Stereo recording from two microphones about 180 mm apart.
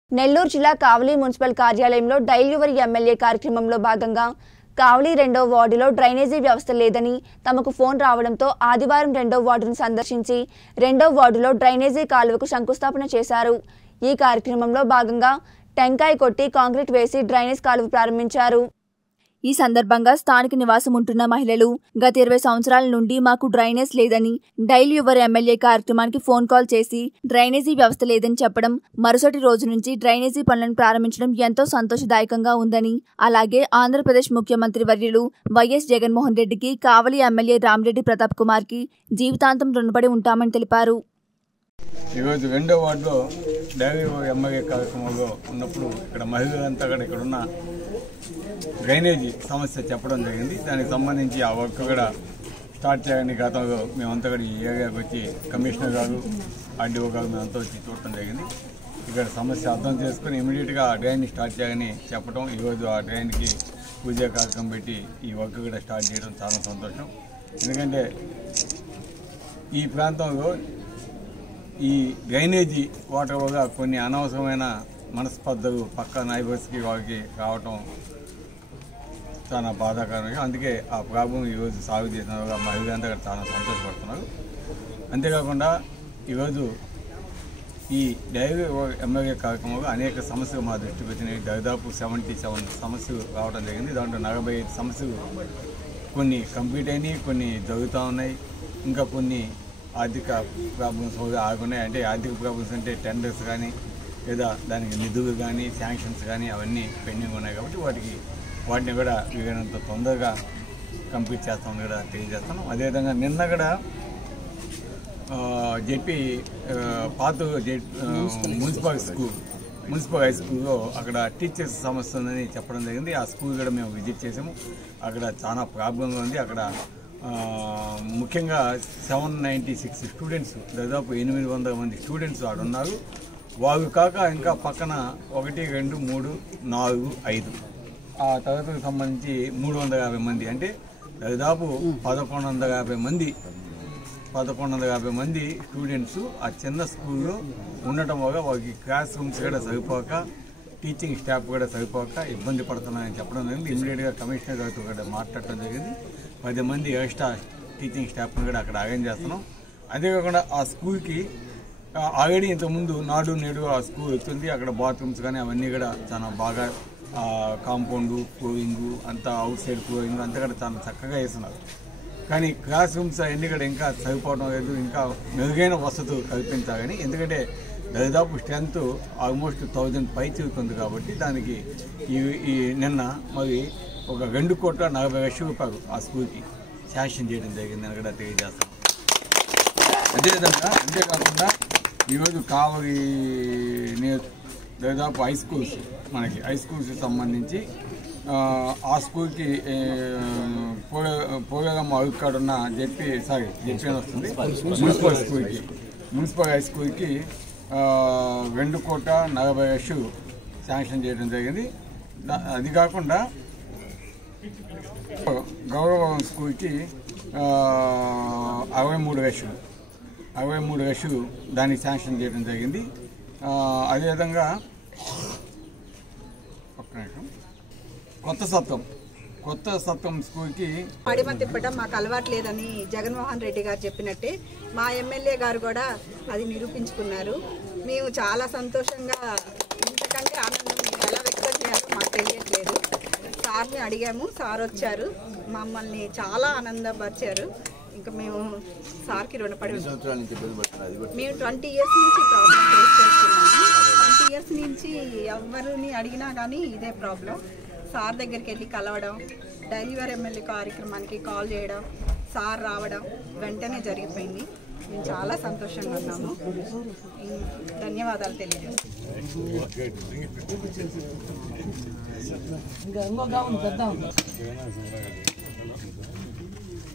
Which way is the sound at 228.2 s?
10° right (ahead or behind).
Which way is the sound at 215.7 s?
10° right (ahead or behind).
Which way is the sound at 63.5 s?
60° right (ahead or behind).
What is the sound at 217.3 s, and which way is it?
Speech, 10° right (ahead or behind).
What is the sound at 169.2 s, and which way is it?
A man's voice, 15° right (ahead or behind).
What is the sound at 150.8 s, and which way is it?
Speech, 15° right (ahead or behind).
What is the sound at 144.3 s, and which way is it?
Speech, 15° right (ahead or behind).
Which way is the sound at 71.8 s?
15° right (ahead or behind).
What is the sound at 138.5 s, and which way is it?
Speech, 15° right (ahead or behind).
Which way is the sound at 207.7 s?
10° right (ahead or behind).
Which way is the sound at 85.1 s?
10° right (ahead or behind).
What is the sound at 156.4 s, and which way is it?
Speech, 5° right (ahead or behind).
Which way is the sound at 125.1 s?
15° right (ahead or behind).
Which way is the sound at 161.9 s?
10° right (ahead or behind).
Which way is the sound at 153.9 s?
10° right (ahead or behind).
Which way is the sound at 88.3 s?
10° right (ahead or behind).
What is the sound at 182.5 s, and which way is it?
Speech, 5° right (ahead or behind).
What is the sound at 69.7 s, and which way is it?
A man's voice, 15° right (ahead or behind).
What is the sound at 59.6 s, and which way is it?
A man's voice, 15° right (ahead or behind).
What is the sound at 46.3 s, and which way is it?
A man's voice, 15° right (ahead or behind).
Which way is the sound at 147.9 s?
10° right (ahead or behind).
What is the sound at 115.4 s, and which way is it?
Speech, 10° right (ahead or behind).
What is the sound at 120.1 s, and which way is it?
Speech, 10° right (ahead or behind).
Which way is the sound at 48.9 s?
15° right (ahead or behind).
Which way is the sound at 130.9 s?
10° right (ahead or behind).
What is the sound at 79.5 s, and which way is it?
A man's voice, 15° right (ahead or behind).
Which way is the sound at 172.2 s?
15° right (ahead or behind).